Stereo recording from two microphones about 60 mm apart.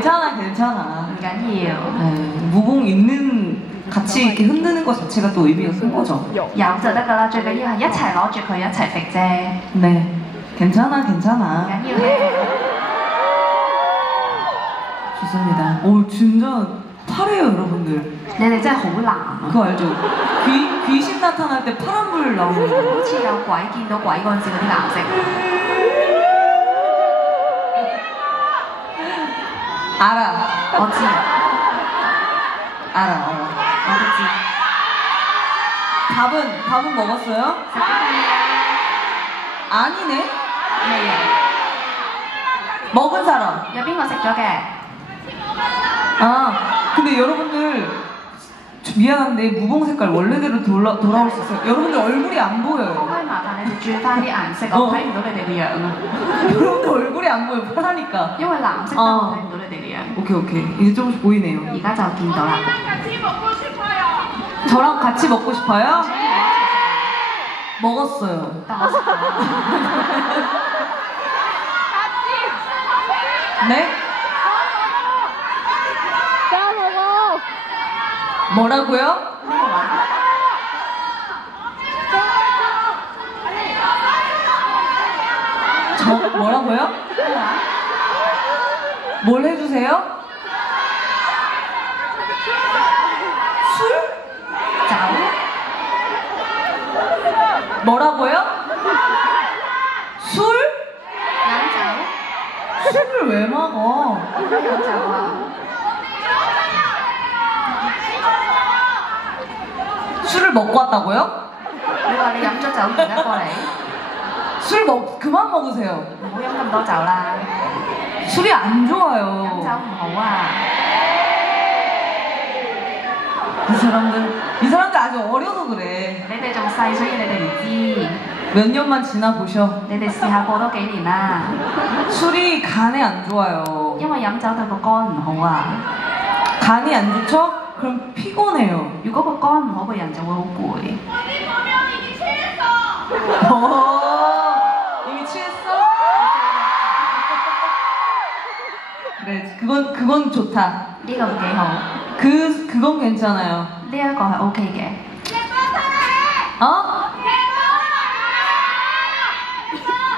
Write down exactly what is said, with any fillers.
괜찮아, 괜찮아. 아니에요. 무공 있는 같이 이렇게 흔드는 것 자체가 또 의미가 큰 거죠. 有就得㗎啦，最緊要係一齊攞住佢一齊揈啫。네, 괜찮아, 괜찮아. 緊要嘅。 좋습니다. 오, 진짜 파래요, 여러분들. 네네, 진짜 好難. 그거 알죠? 귀, 귀신 나타날 때 파란불 나오는 거. 好似有鬼見到鬼嗰陣時嗰啲顏色. 알아. 我知. 알아, 알아. 나도知. 밥은, 밥은 먹었어요? 아니네? 네. 먹은 사람. 有邊個食咗嘅? 아, 근데 여러분들 미안한데 무봉 색깔 원래대로 돌아, 돌아올 수 있어요. 여러분들 얼굴이 안 보여요. 어. 여러분들 얼굴이 안 보여. 파라니까. 어. 오케이 오케이. 이제 조금씩 보이네요. 저랑 같이 먹고 싶어요? 먹었어요. 네? 뭐라고요? 저 뭐라고요? 뭘 해주세요? 술? 짜오? 뭐라고요? 술? 술을 왜 먹어? 술을 먹고 왔다고요? 술 먹, 그만 먹으세요. 술이 안 좋아요. 이 사람들, 이 사람들 아직 어려서 그래. 몇 년만 지나보셔. 술이 간에 안 좋아요. 간이 안 좋죠? 그럼 피곤해요. 如果個肝唔好，個人就會好攰。어, 이미 취했어? 그래, 그건 그건 좋다. 呢個幾好。그 그건 괜찮아요. 呢一個係 OK 嘅。어?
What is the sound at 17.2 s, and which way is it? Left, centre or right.
A woman's voice, centre.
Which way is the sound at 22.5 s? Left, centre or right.
Right.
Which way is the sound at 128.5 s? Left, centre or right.
Centre.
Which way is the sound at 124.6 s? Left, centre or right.
Centre.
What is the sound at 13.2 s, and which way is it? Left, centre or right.
Crowd, right.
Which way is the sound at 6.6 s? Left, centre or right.
Centre.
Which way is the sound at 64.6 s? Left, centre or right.
Centre.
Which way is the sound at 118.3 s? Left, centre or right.
Centre.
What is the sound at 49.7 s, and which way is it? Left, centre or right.
A man's voice, centre.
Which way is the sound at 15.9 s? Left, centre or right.
Centre.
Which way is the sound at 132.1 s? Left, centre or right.
Centre.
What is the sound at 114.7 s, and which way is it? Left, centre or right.
A man's voice, centre.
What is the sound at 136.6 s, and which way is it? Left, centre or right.
A man's voice, centre.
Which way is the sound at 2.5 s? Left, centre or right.
Centre.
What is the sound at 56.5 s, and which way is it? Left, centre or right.
A man's voice, centre.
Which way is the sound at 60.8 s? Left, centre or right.
Centre.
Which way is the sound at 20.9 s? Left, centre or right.
Centre.